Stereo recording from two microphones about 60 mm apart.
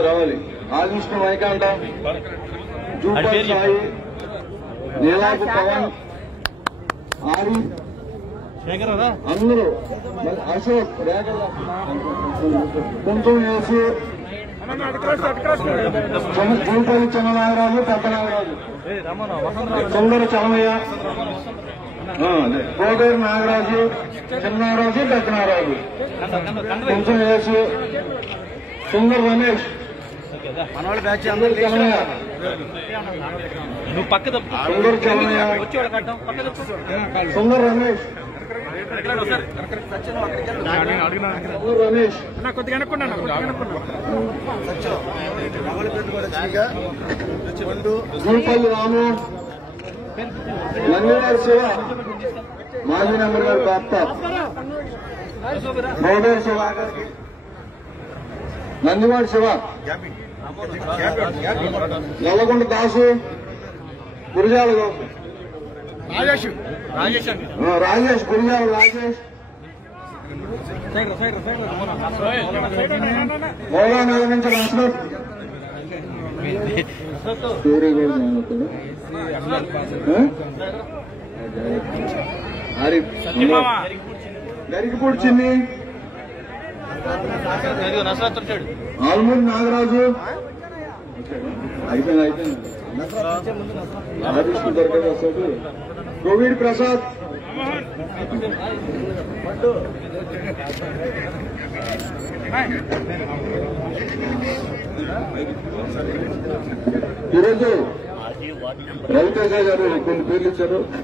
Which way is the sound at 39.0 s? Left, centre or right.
Left.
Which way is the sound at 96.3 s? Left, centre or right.
Right.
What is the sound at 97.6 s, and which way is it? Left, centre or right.
Chatter, centre.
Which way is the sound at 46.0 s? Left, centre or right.
Right.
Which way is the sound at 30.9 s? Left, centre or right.
Right.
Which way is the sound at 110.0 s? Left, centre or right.
Right.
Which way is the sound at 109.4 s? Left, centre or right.
Right.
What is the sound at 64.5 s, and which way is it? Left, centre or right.
A man's voice, right.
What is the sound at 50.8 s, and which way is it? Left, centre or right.
A man's voice, right.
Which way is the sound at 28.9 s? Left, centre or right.
Right.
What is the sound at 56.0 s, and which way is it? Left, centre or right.
A man's voice, right.